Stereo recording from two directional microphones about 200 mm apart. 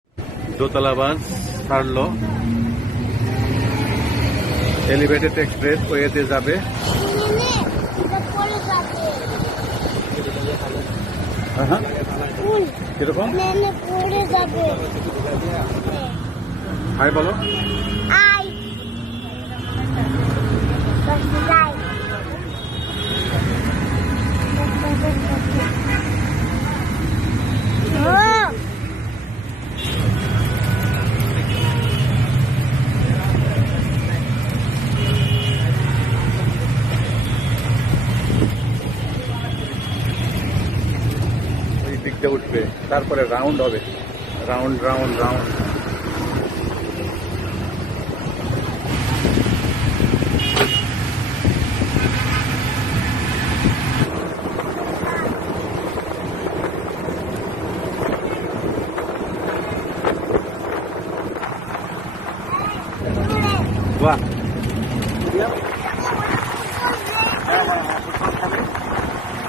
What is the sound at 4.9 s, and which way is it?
Speech, 5° left (ahead or behind).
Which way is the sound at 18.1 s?
20° left (ahead or behind).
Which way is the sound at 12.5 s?
30° left (ahead or behind).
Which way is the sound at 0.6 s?
5° left (ahead or behind).